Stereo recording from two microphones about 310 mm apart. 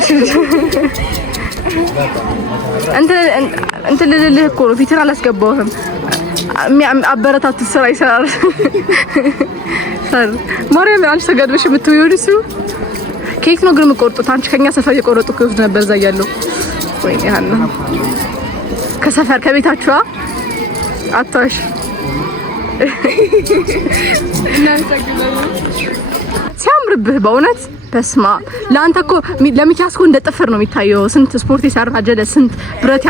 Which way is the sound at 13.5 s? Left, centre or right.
Centre.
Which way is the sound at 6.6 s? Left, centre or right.
Centre.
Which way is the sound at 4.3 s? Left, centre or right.
Centre.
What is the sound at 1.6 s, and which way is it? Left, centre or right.
Speech, right.